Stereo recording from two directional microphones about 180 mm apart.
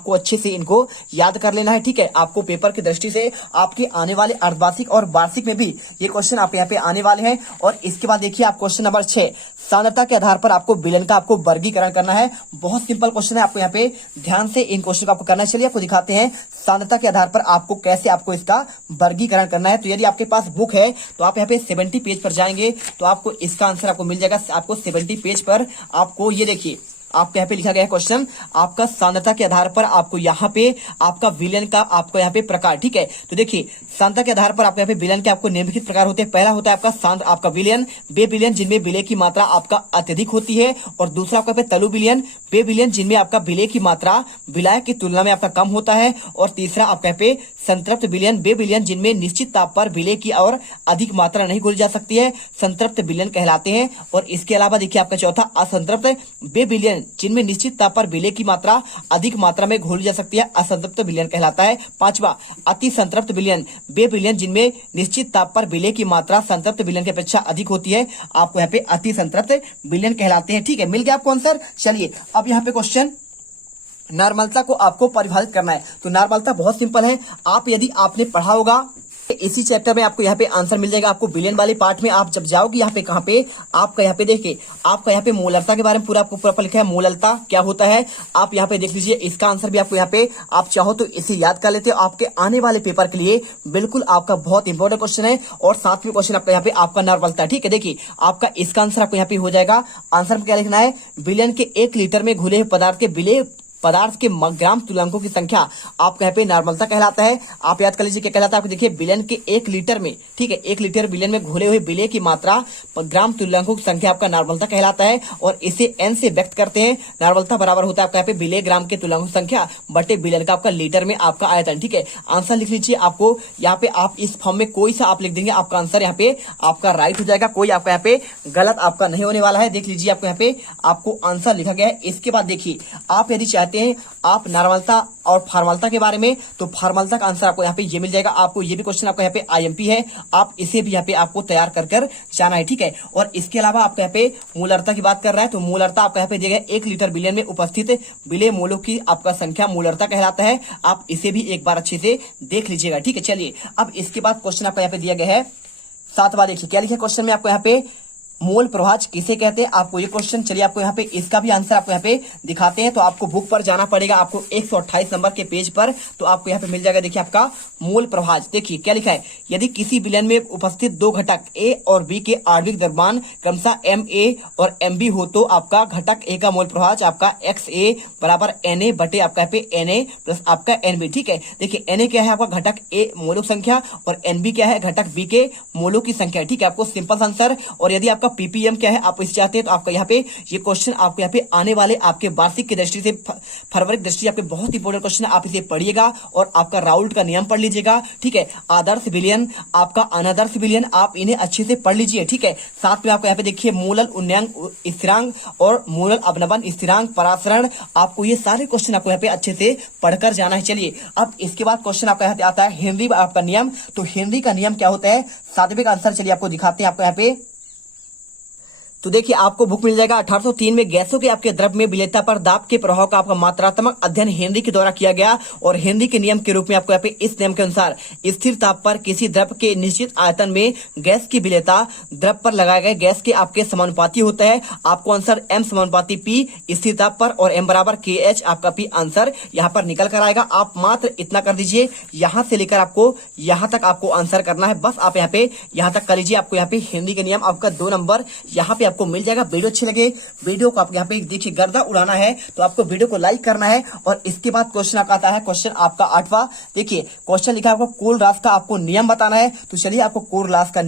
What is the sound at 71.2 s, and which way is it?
Speech, 25° left (ahead or behind).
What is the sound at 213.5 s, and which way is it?
Speech, 30° left (ahead or behind).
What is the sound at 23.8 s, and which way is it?
Speech, 30° left (ahead or behind).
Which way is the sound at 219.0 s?
20° left (ahead or behind).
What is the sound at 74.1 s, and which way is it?
Speech, 30° left (ahead or behind).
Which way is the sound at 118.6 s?
30° left (ahead or behind).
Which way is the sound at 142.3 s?
35° left (ahead or behind).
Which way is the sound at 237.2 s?
30° left (ahead or behind).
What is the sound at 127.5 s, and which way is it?
Speech, centre (ahead or behind).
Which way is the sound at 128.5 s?
10° left (ahead or behind).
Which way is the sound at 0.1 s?
25° left (ahead or behind).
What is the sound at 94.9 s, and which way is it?
Speech, 20° left (ahead or behind).